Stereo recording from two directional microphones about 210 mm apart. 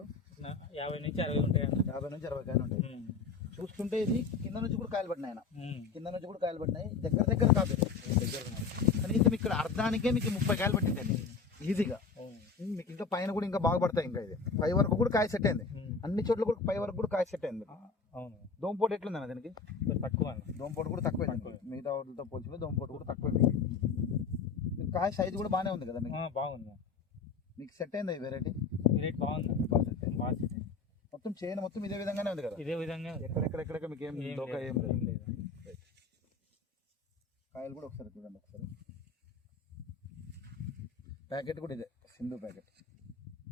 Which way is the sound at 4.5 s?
15° right (ahead or behind).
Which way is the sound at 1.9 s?
15° left (ahead or behind).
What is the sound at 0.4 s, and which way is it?
Speech, 30° left (ahead or behind).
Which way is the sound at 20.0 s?
15° left (ahead or behind).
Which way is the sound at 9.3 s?
Centre (ahead or behind).